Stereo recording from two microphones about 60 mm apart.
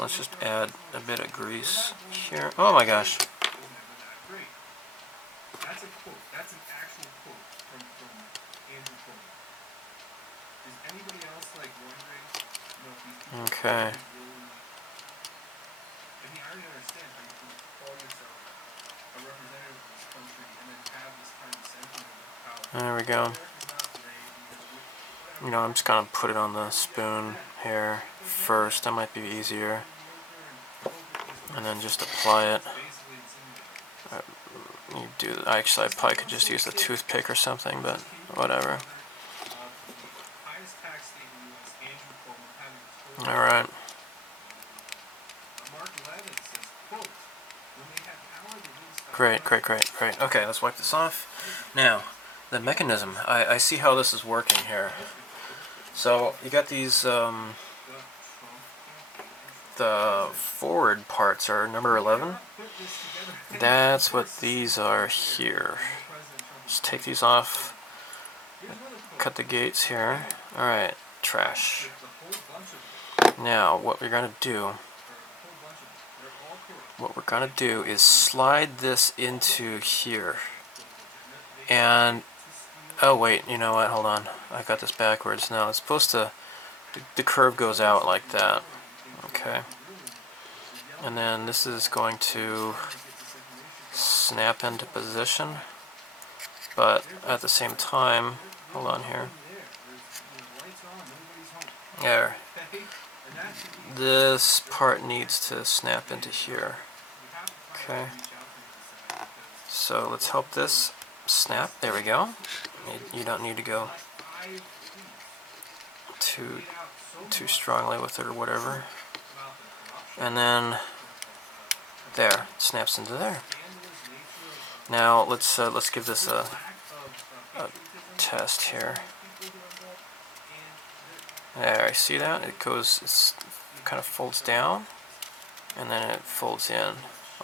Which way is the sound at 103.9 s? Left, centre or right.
Left.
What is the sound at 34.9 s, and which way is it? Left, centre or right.
Speech, left.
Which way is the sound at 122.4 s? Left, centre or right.
Left.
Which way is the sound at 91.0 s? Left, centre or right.
Left.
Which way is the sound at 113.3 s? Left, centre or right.
Left.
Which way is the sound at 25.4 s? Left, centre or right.
Left.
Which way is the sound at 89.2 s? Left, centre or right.
Left.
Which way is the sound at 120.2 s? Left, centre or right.
Left.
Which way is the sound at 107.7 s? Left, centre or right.
Left.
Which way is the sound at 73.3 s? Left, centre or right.
Left.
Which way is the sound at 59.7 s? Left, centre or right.
Left.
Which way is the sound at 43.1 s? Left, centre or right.
Left.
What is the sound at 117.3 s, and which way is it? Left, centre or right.
Speech, left.